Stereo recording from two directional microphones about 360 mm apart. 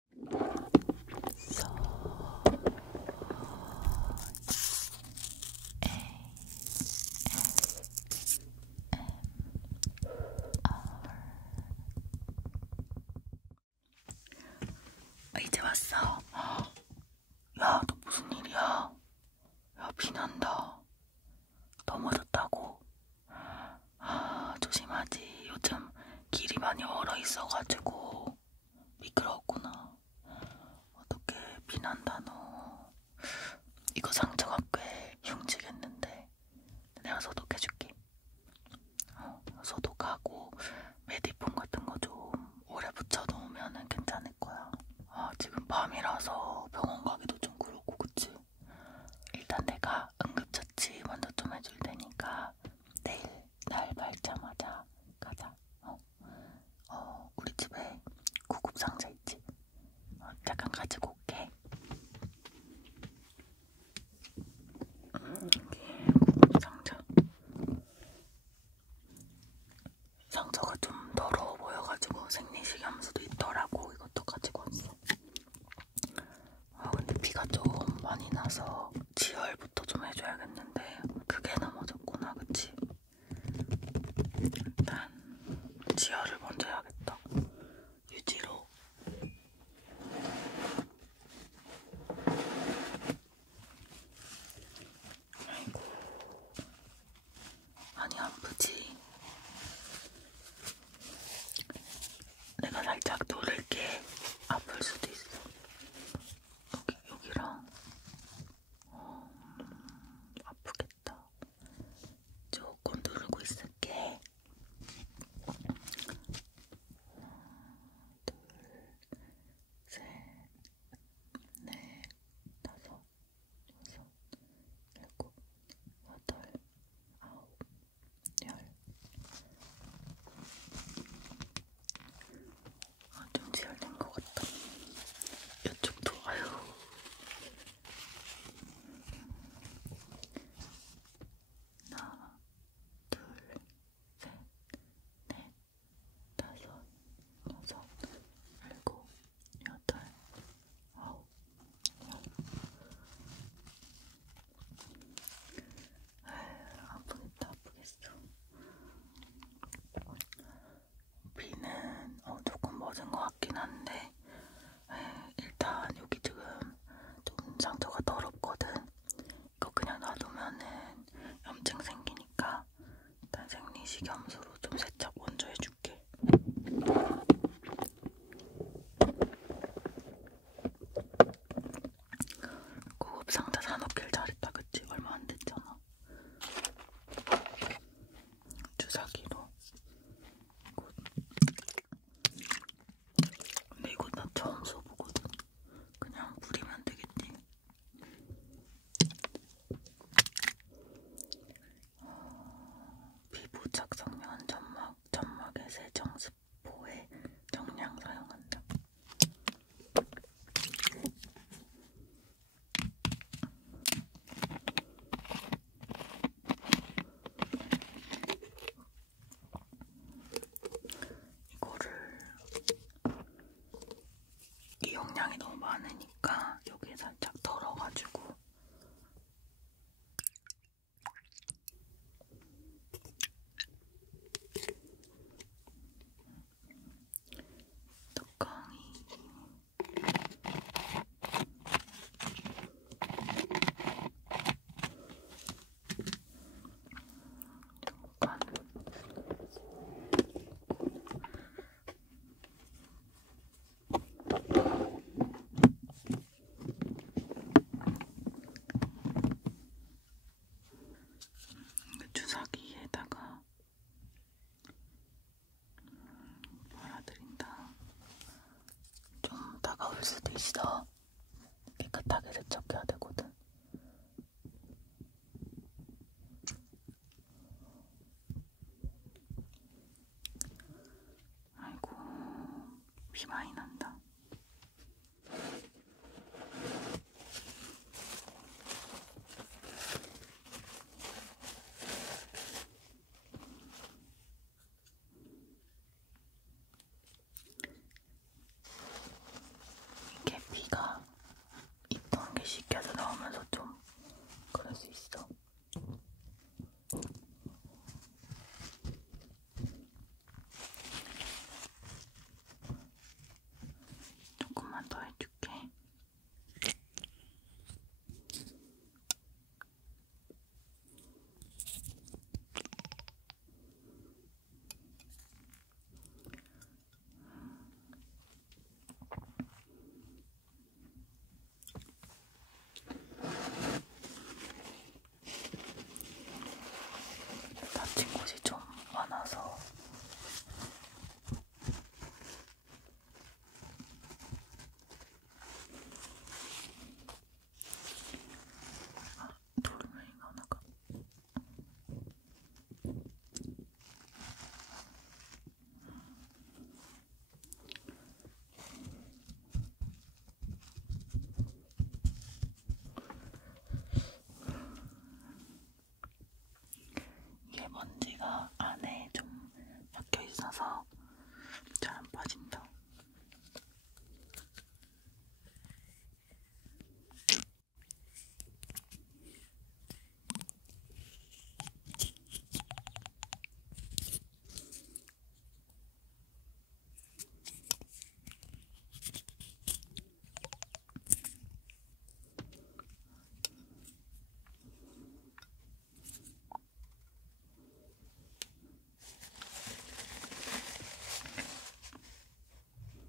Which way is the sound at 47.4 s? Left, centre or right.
Right.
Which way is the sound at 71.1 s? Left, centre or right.
Centre.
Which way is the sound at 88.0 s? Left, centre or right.
Right.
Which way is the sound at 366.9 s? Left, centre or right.
Centre.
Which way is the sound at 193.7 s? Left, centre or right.
Centre.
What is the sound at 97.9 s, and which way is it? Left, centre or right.
Whispering, centre.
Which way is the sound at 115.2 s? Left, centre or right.
Centre.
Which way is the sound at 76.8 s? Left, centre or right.
Centre.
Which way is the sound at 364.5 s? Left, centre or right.
Centre.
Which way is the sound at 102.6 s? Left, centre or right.
Centre.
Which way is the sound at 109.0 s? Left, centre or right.
Centre.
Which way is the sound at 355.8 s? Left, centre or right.
Centre.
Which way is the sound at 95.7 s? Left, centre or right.
Centre.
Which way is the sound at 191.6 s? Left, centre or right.
Centre.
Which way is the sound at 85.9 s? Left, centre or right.
Centre.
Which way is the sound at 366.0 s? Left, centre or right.
Centre.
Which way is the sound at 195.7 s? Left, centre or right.
Left.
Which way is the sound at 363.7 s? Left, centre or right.
Centre.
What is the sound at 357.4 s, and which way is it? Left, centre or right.
Chewing, centre.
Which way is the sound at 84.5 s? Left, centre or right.
Centre.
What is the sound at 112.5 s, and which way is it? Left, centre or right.
Whispering, left.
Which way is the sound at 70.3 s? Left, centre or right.
Centre.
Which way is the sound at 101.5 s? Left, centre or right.
Centre.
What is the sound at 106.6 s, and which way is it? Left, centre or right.
Whispering, centre.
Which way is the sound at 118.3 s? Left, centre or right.
Right.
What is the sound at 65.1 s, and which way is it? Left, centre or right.
Chewing, centre.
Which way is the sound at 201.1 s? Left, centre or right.
Centre.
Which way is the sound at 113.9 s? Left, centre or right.
Centre.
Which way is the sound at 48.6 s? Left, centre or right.
Centre.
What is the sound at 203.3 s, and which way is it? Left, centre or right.
Whispering, right.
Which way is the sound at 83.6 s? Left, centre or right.
Left.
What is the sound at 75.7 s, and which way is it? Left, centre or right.
Chewing, centre.